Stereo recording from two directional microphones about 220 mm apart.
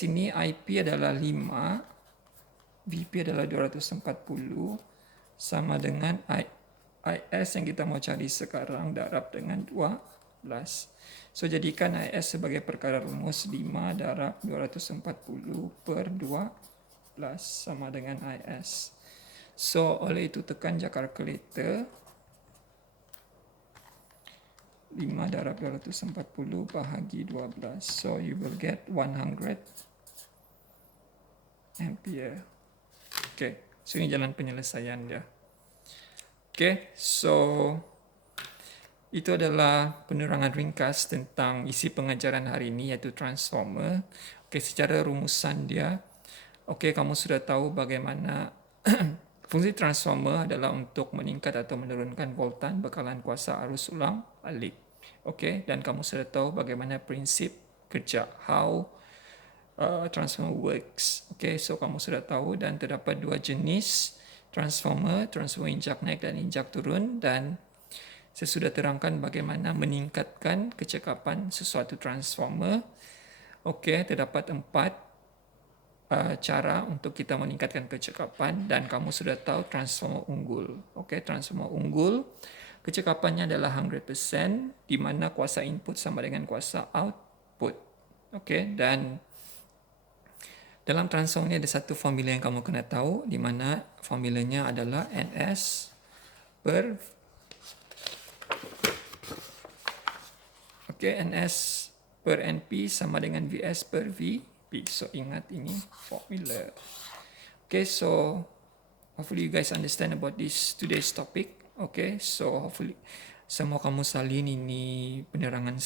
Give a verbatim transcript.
sini I P adalah lima, V P adalah dua ratus empat puluh, sama dengan I, I S yang kita mau cari sekarang darab dengan dua belas. So, jadikan I S sebagai perkara rumus lima darab dua ratus empat puluh per dua belas sama dengan I S. So, oleh itu tekan je kalkulator. lima darab dua ratus empat puluh bahagi dua belas. So, you will get one hundred ampere. Okay, so ini jalan penyelesaian dia. Okay, so itu adalah penerangan ringkas tentang isi pengajaran hari ini, iaitu transformer. Okay, secara rumusan dia, okay, kamu sudah tahu bagaimana fungsi transformer adalah untuk meningkat atau menurunkan voltan bekalan kuasa arus ulang alik. Okey, dan kamu sudah tahu bagaimana prinsip kerja, how uh, transformer works. Okey, so kamu sudah tahu, dan terdapat dua jenis transformer, transformer injak naik dan injak turun, dan saya sudah terangkan bagaimana meningkatkan kecekapan sesuatu transformer. Okey, terdapat empat Uh, cara untuk kita meningkatkan kecekapan, dan kamu sudah tahu transformer unggul. Okey, transformer unggul kecekapannya adalah seratus peratus, di mana kuasa input sama dengan kuasa output. Okey, dan dalam transformer ini ada satu formula yang kamu kena tahu, di mana formulanya adalah N S per Okey, N S per N P sama dengan V S per V. So, ingat ini formula. Okay, so hopefully you guys understand about this today's topic. Okay, so hopefully saya mau kamu salin ini penerangan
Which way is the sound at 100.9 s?
50° right (ahead or behind).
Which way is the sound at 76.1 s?
50° right (ahead or behind).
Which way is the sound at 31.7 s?
40° right (ahead or behind).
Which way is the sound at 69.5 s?
50° right (ahead or behind).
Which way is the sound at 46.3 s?
50° right (ahead or behind).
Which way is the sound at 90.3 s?
50° right (ahead or behind).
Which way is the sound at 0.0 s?
45° right (ahead or behind).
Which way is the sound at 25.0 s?
45° right (ahead or behind).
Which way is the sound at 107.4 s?
50° right (ahead or behind).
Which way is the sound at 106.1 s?
45° right (ahead or behind).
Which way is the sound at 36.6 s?
50° right (ahead or behind).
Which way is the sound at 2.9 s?
45° right (ahead or behind).